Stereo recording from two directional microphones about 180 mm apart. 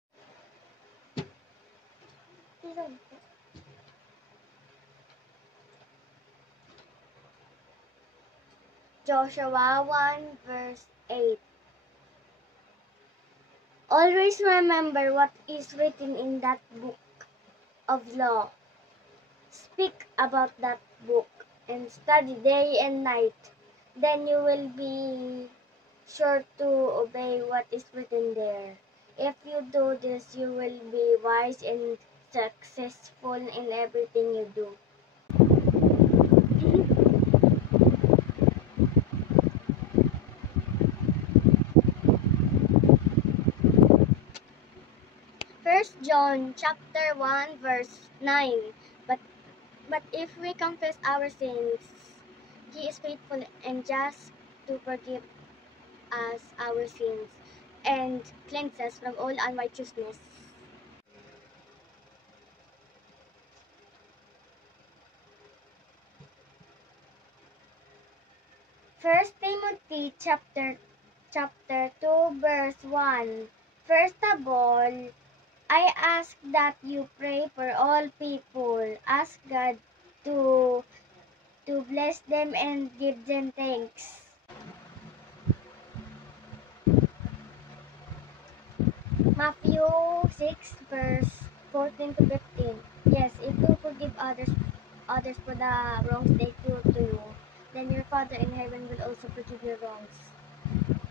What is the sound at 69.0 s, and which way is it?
Child singing, 10° right (ahead or behind).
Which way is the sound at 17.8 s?
20° right (ahead or behind).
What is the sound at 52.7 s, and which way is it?
Speech, centre (ahead or behind).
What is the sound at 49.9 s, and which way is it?
Speech, centre (ahead or behind).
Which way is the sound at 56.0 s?
Centre (ahead or behind).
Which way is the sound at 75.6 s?
10° right (ahead or behind).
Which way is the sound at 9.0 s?
15° right (ahead or behind).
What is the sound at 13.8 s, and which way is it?
A woman's voice, 15° right (ahead or behind).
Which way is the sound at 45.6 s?
Centre (ahead or behind).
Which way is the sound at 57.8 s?
Centre (ahead or behind).